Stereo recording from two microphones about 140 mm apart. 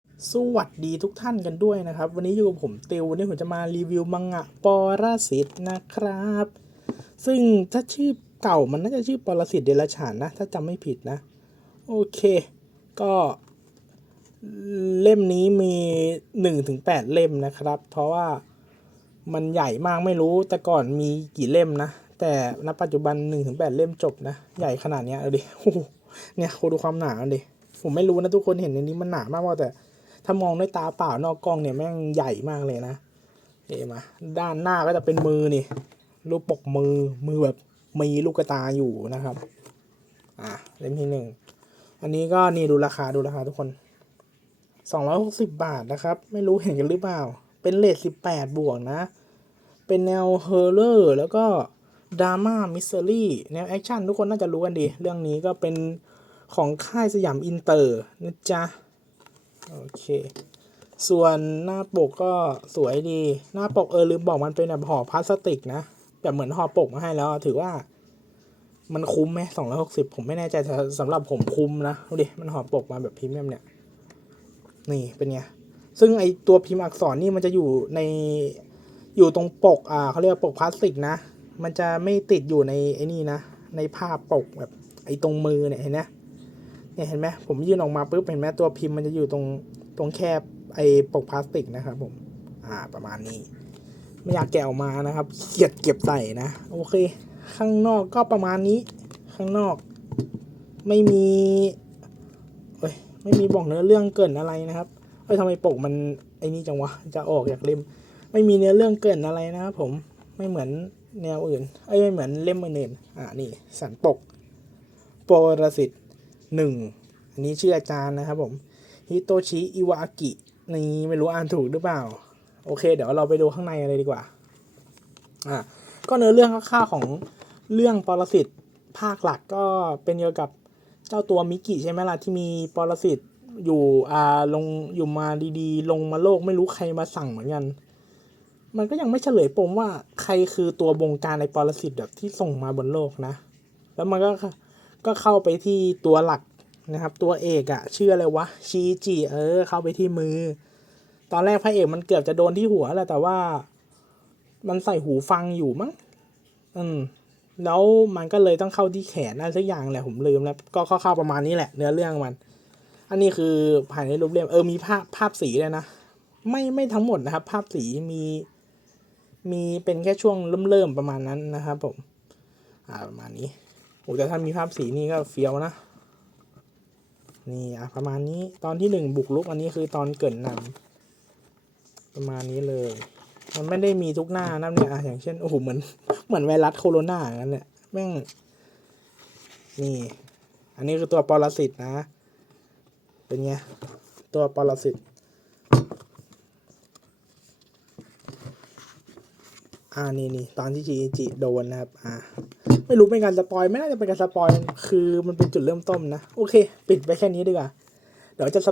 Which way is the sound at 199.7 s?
10° right (ahead or behind).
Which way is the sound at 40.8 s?
15° right (ahead or behind).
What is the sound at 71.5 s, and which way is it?
Speech, 15° right (ahead or behind).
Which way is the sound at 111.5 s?
20° right (ahead or behind).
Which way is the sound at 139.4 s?
10° right (ahead or behind).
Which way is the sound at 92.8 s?
10° right (ahead or behind).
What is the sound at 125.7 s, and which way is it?
Speech, 15° right (ahead or behind).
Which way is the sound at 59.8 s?
5° right (ahead or behind).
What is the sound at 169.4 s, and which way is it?
Speech, 5° right (ahead or behind).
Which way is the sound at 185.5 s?
Centre (ahead or behind).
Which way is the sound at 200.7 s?
25° left (ahead or behind).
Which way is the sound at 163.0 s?
Centre (ahead or behind).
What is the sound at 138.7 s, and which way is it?
Speech, 10° right (ahead or behind).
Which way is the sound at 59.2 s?
15° right (ahead or behind).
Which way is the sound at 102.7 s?
5° right (ahead or behind).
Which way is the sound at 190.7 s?
5° right (ahead or behind).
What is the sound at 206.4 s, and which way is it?
A woman's voice, 10° right (ahead or behind).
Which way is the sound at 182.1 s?
Centre (ahead or behind).